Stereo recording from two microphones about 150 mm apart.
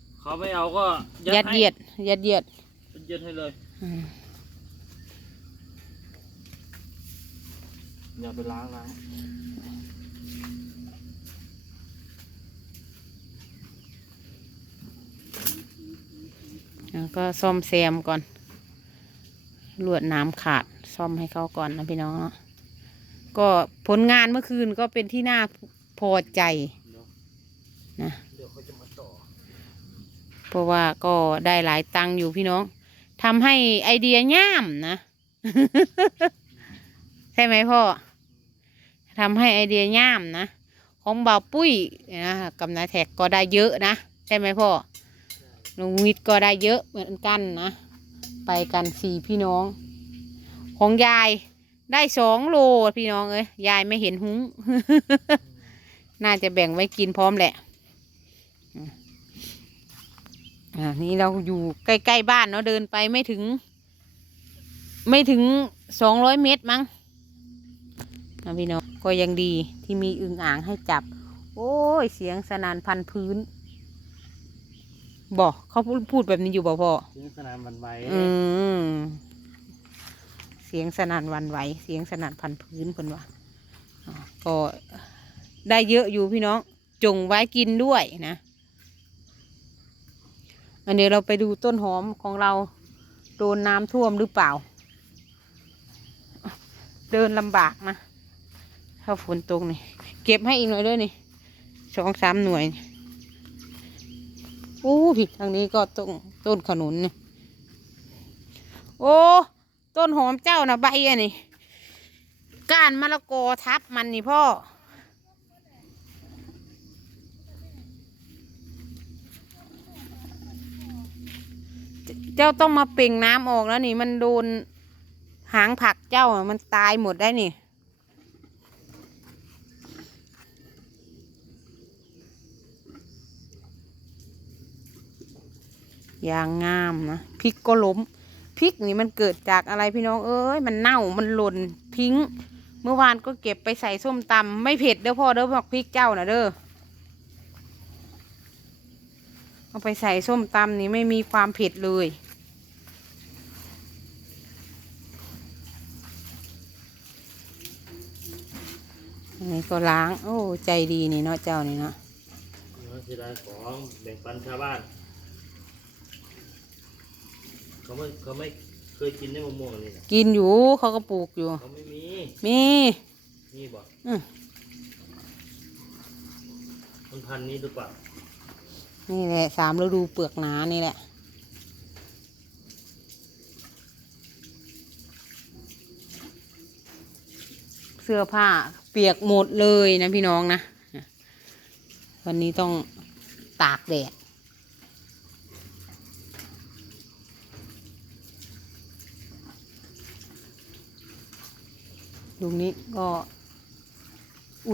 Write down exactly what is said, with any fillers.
เขาไม่เอาก็ยัดเยียดยัดเยียดยัดเยียดให้เลยอย่าไปล้างน้ำแล้วก็ซ่อมแซมก่อนลวดน้ำขาดซ่อมให้เขาก่อนนะพี่น้องก็ผลงานเมื่อคืนก็เป็นที่น่าพอใจนะเพราะว่าก็ได้หลายตังค์อยู่พี่น้องทำให้ไอเดียง่ามนะใช่ไหมพ่อทำให้ไอเดียง่ามนะของเบาปุ้ยนะกับนายแท็กก็ได้เยอะนะใช่ไหมพ่อลุงวิทย์ก็ได้เยอะเหมือนกันนะไปกันสี่พี่น้องของยายได้สองโลพี่น้องเอ้ยยายไม่เห็นหุ้ง น่าจะแบ่งไว้กินพร้อมแหละอ่านี่เราอยู่ใกล้ๆบ้านเนาะเดินไปไม่ถึงไม่ถึงสองร้อยเมตรมั้งนะพี่น้องก็ยังดีที่มีอึ่งอ่างให้จับโอ้ยเสียงสนานพันพื้นบอกเขาพูดแบบนี้อยู่บอกพ่อเสียงสนานวันไหวอืมเสียงสนานวันไหวเสียงสนานพันพื้นเพิ่นว่าก็ได้เยอะอยู่พี่น้องจงไว้กินด้วยนะอันนี้เราไปดูต้นหอมของเราโดนน้ำท่วมหรือเปล่าเดินลำบากนะถ้าฝนตกนี่เก็บให้อีกหน่อยด้วยนี่สองสามหน่วยโอ้ผิดทางนี้ก็ต้นต้นขนุนนี่โอ้ต้นหอมเจ้านะใบอันนี้ก้านมะละกอทับมันนี่พ่อเจ้าต้องมาเป่งน้ำออกแล้วนี่มันโดนหางผักเจ้ามันตายหมดได้นี่อย่างงามนะพริกก็ล้มพริกนี่มันเกิดจากอะไรพี่น้องเอ้ยมันเน่ามันหล่นทิ้งเมื่อวานก็เก็บไปใส่ส้มตำไม่เผ็ดเด้อพ่อเด้อพวกพริกเจ้านะเด้อเอาไปใส่ส้มตำนี่ไม่มีความเผ็ดเลยอันนี้ก็ล้างโอ้ใจดีนี่เนาะเจ้านี่เนาะที่ได้ของแบ่งปันชาวบ้านเขาไม่เขาไม่เคยกินได้มะม่วงนี่นะกินอยู่เขาก็ปลูกอยู่เขาไม่มีมีมีบ่อืมมันพันนี้หรือเปล่านี่แหละสามฤดูเปลือกหนานี่แหละเสื้อผ้าเปียกหมดเลยนะพี่น้องนะวันนี้ต้องตากแดดตรงนี้ก็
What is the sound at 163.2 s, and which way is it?
Speech, 15° left (ahead or behind).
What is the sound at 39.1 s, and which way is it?
A woman's voice, 10° left (ahead or behind).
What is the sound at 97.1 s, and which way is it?
Speech, 15° right (ahead or behind).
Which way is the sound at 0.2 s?
5° left (ahead or behind).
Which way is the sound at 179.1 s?
25° left (ahead or behind).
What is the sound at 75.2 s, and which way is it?
Speech, 10° left (ahead or behind).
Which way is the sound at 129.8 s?
Centre (ahead or behind).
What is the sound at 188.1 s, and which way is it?
Speech, 10° left (ahead or behind).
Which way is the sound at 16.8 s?
Centre (ahead or behind).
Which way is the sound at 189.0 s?
45° left (ahead or behind).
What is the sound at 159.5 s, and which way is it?
Speech, 10° left (ahead or behind).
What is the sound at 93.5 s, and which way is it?
Speech, 35° left (ahead or behind).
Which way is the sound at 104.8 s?
35° left (ahead or behind).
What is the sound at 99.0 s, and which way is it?
Speech, centre (ahead or behind).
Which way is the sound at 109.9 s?
20° left (ahead or behind).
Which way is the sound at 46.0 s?
30° left (ahead or behind).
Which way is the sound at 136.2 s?
10° left (ahead or behind).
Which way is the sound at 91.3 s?
25° left (ahead or behind).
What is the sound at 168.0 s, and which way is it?
A woman's voice, 10° left (ahead or behind).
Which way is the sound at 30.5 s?
10° left (ahead or behind).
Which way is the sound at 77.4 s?
20° left (ahead or behind).